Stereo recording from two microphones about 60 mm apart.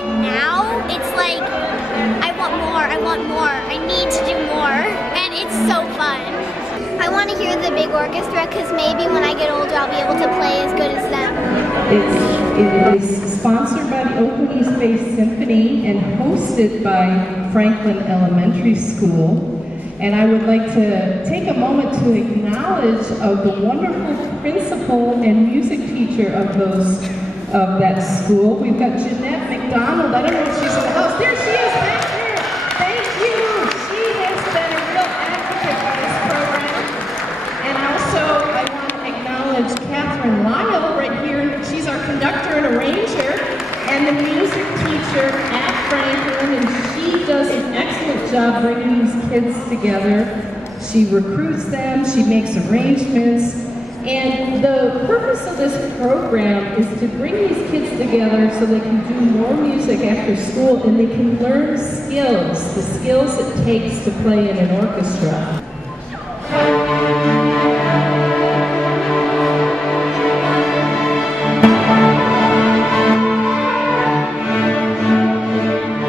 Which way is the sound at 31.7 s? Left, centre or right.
Centre.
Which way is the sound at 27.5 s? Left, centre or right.
Centre.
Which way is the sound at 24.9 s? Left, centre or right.
Centre.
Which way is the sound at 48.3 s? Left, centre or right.
Centre.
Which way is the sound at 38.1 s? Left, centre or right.
Centre.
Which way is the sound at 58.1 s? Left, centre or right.
Centre.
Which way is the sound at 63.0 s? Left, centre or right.
Centre.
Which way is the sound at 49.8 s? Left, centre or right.
Centre.